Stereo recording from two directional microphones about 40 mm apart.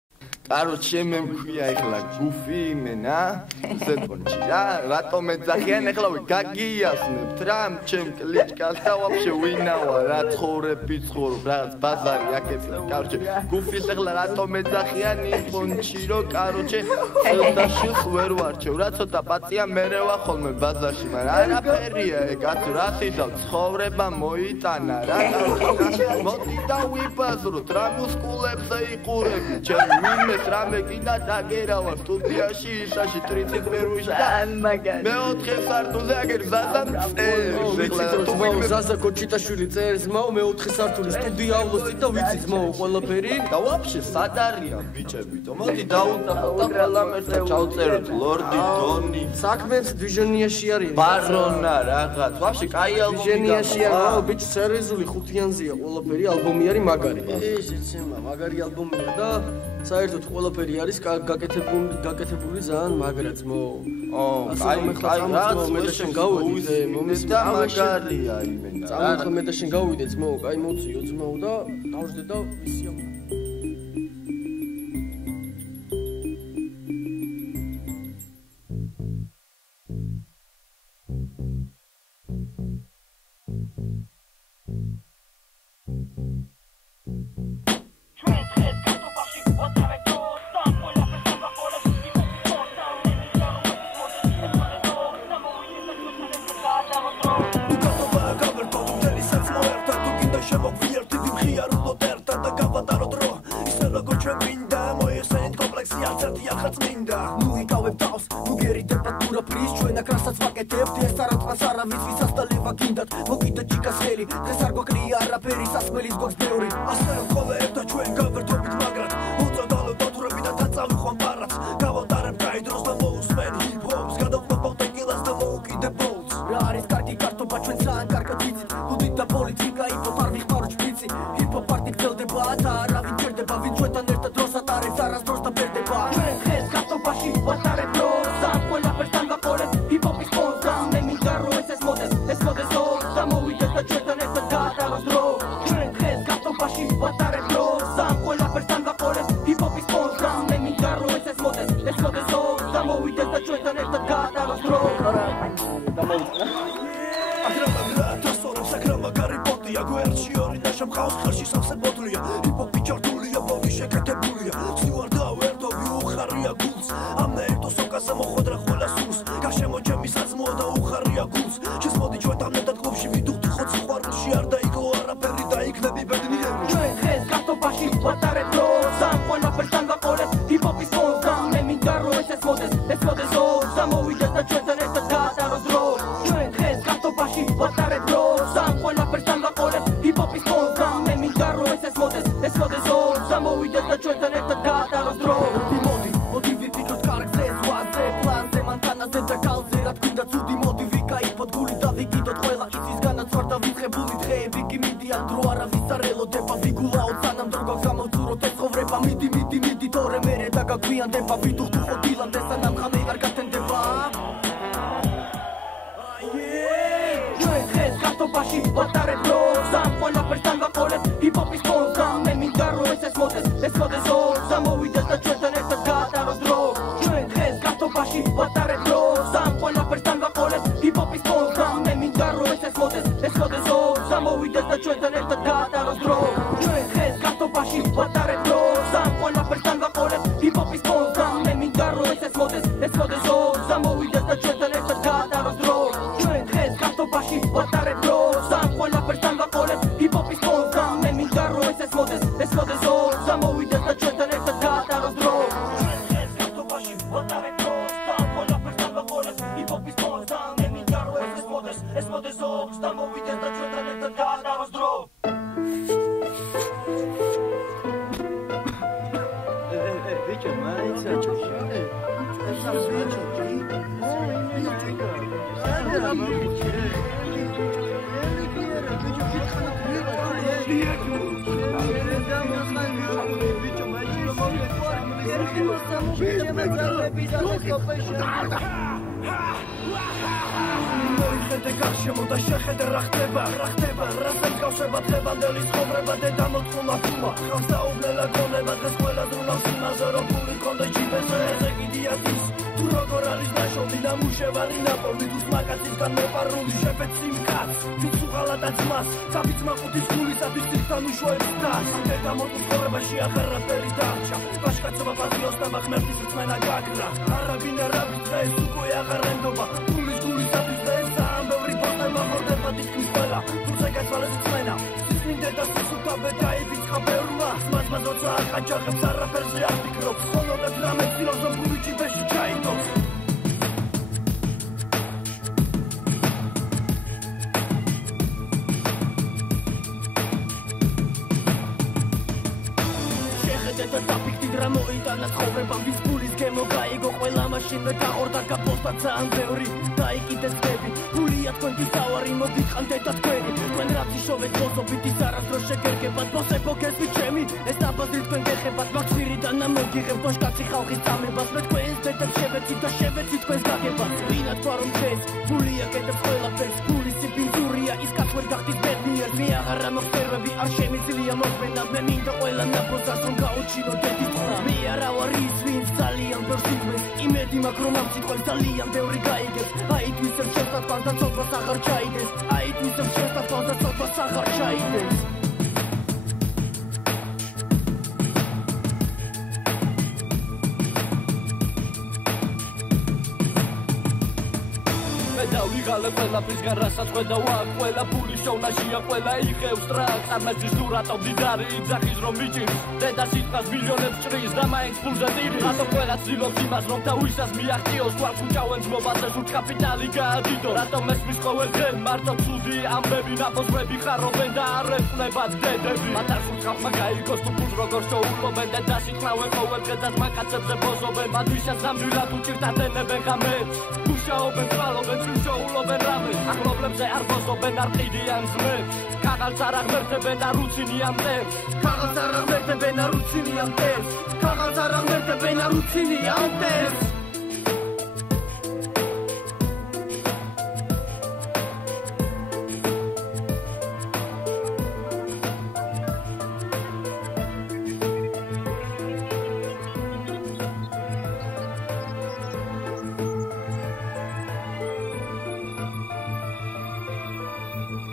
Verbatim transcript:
Короче, მე მქვია ეხლა გუფი იმენა, ზედბონჩი რა, რატომ ეძახიან ეხლა გაგიასნებთ რა, ჩემ კლიჩკას და ვაფშე ვინავა რა, ცხოვრები ცხოვრობ, რაღაც ბაზარი აკეთებ, короче, გუფის ეხლა რატომ ეძახიან იმპონჩი რომ, короче, ხელდაშილს ვერ ვარჩევ რა, ცოტა პაწია მერევა ხოლმე ბაზარში, მაგრამ არაფერია ეგ, კაცო, რა თვითონ ცხოვრება მოიტანა რა, მოდი დავიბაზროთ, რა მუსკულებზე იყურები, ჩემი ვინმე რამე კიდე დაგერავა სტუდიაში ისაში ტრიცით ვერუში და მეოთხე სართულზე აგერ ზაზამ წერს ეხლა თუ ვინმე ზაზა კოჩიტაშვილი წერს მაო მეოთხე სართულის სტუდია ავლოსით და ვიცით მაო ყველაფერი და ვაფშე სად არიან ბიჭები მოდი დაუნდაბოთ და პარლამენტზე ჩავწეროთ ლორდი დონი საქმეც დვიჟონიაში არის ბარონა რაღაც ვაფშე კაი ალბომი დვიჟონიაში არის მაო ბიჭ სერიოზული ხუთიანზეა ყველაფერი ალბომი არის მაგარი ეს ეცემა მაგარი ალბომია და საერთოდ ყველაფერი არის გაკეთებული გაკეთებული ძალიან მაგრაც მო აი აი რაღაც მე და შენ გავიდე მომის და მაგარია იმენა წამოხ მე და შენ გავიდეც მო აი მოციო ძმაო და დავждე და ისია sto fasci guardare flow Buona per tanga coles, hip hop isponza Me mi garro e se scodes, e scodes o Zambo uide da cete le săgada rozdro Joint head, ca sto fasci guardare flow Buona per tanga coles, hip hop isponza Me mi garro e se scodes, e scodes o Zambo uide da cete le săgada rozdro Joint head, ca sto fasci guardare flow Buona per tanga coles, hip hop isponza Me mi garro e se scodes, e scodes o Zambo uide da cete le săgada rozdro შემო და შეხედე რა ხდება რა ხდება რასაც გავშვება დღევანდელი ცხოვრება დედა მოთხოვნა თუმა ხალხს დაუბნელა გონება დღეს ყველას უნავს იმაზე რომ ფული კონდე ჯიბეზე ეზე გიდია ის თუ როგორ არის ნაშოვნი და მუშევარი ნაპოვნი თუ სმაკაცისგან მეპარული შეფეციმ კაც ვიც უღალა და ძმას გაბიცმა ყუთის გულისათვის თვითონ უშვებს დას დედა მოთხოვნ ცხოვრებაში აღარა ფერის დარჩა ბაშკაცობა პატრიოტს და მახმერთის რწმენა გაგრა არაბინა რაბის დღეს უკვე აღარ ენდობა ფულის გულისათვის და ეს ამბევრი მახორდება თითქმის ყველა თურზე გაცვალეს წმენა სისმინდე და სისუფთავე დაიბიწყა ბევრმა ხმასმა როცა აყაჩახებს არაფერზე არ ფიქრობს ხონორებს რამე ცდილობს რომ ფული ჯიბეში ჩაიტოს შეხედეთ და დაფიქრდით რა მოიტანა ცხოვრებამ ვის ფულის გემო გაიგო ყველა მაშინვე გაყორდა გაფოსდა ძალიან ბევრი დაიკიდეს ხები ფულია თქვენი სავარი მოდიხანდეთ და თქვენი თქვენ რაც იშოვეთ ბოსობით ის არასდროს შეგერგებათ ბოსებო გესმით ჩემი ეს დაბაზრი თქვენ გეხებათ მაგშვირიდან ამოგიღებთ ბოშკაცი ხალხის წამებას მე თქვენს დედებს შევეცით და შევეცით თქვენს გაგებას ვინა თქვა რომ დღეს ფულია კეთებს ყველაფერს ფულის ბინძურია ის კაც ვერ გახდით ბედნიერ მე აღარ ამოხსერვები არ შემიძლია მოხმენა მე მინდა ყველა ნაბოზას რომ გაუჩინო დედის თხრა მე არა ვარ ის ვინც ძალიან ბევრს იტყვის იმედი მაქვს რომ ამ სიტყვას ძალიან ბევრი გაიგებს აი თვისებს შესაძლოა და ცოტას აღარ ჩაიდეს აი თვისებს შესაძლოა და ცოტას აღარ ჩაიდეს დავიღალე ყველაფრისგან რასაც ყვედა ვაკ ყველა ფული შოვნაშია ყველა იხევს ტრაკს ამაძის თუ რატომ დიდარი იძახის რომ მიჭირს დედა სიტყვას მილიონებს ჭრის და მაინც ფულზე ტირის რატომ ყველა ცდილობს იმას რომ თავისას მიაღწიოს თვალს უჭავენ ძმობაზე სულ კაპიტალი გაადიდო რატომ ესმის ყოველ დღე მარტო ცუდი ამბები ნაბოზრები ხარობენ და არ ეყნებათ დედები მათ არ სულ ხალხმა გაიგოს თუ ფულს როგორ შეუკლობენ დედა სიტყვავენ ყოველ დღე და მაკაცებზე ბოზობენ მათ ვისაც ნამდვილად უჭირთ ატენებენ ღამებს მუშაობენ წყალობენ შეულობენ რამეს ახლობლებზე არ ბოზობენ არ ყიდიან ძმებს ქაღალდს არ აღმერთებენ არ უცინიან მტერს ქაღალდს არ აღმერთებენ არ უცინიან მტერს ქაღალდს არ აღმერთებენ არ უცინიან მტერს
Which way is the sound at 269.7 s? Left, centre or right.
Left.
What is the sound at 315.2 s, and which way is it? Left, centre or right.
Music, left.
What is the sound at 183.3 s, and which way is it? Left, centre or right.
Music, left.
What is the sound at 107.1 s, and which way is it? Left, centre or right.
Music, left.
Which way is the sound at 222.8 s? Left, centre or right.
Left.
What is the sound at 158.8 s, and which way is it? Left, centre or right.
Music, left.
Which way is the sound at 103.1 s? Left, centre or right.
Left.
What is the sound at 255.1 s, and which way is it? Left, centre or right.
Music, left.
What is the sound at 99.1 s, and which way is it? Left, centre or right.
Music, left.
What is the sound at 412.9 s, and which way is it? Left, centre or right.
Music, left.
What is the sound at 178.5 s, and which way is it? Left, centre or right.
Music, left.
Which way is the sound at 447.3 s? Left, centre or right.
Left.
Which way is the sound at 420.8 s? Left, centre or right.
Left.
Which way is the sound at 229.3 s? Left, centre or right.
Left.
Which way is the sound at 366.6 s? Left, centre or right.
Left.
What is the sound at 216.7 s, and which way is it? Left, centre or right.
Music, left.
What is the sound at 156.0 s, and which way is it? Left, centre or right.
Basketball bounce, left.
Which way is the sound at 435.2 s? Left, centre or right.
Left.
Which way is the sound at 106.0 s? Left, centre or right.
Left.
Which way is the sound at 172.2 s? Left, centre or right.
Left.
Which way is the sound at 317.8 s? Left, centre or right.
Left.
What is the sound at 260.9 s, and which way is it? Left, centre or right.
Music, left.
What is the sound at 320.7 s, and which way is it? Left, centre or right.
Music, left.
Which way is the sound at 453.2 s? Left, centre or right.
Left.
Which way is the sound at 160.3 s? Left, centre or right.
Left.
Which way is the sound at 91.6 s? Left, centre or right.
Left.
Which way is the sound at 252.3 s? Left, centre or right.
Left.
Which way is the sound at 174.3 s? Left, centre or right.
Left.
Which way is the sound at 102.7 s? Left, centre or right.
Left.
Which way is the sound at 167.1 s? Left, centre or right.
Left.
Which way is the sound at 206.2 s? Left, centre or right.
Left.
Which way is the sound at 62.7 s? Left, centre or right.
Left.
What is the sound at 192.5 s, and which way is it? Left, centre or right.
Music, left.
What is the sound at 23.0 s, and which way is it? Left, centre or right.
Music, left.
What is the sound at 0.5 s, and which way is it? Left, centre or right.
Speech, left.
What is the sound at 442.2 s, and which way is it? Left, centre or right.
Music, left.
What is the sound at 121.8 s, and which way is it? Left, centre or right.
Music, left.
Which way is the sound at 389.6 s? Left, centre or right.
Left.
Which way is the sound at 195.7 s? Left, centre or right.
Left.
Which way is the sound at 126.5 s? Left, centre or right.
Left.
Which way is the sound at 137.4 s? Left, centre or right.
Left.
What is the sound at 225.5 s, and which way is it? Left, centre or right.
Music, left.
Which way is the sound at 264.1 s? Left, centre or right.
Left.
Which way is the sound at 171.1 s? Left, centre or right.
Left.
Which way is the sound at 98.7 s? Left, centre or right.
Left.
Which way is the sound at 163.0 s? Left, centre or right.
Left.